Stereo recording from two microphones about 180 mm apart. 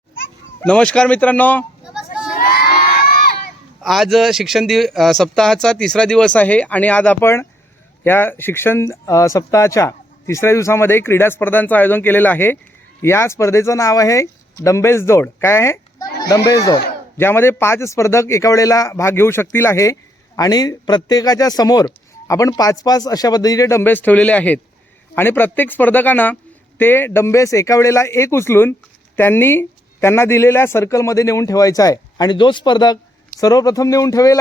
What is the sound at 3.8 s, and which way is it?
Speech, centre (ahead or behind).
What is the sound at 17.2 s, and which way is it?
A man's voice, 15° left (ahead or behind).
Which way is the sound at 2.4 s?
55° left (ahead or behind).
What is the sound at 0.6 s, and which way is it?
Speech, 5° left (ahead or behind).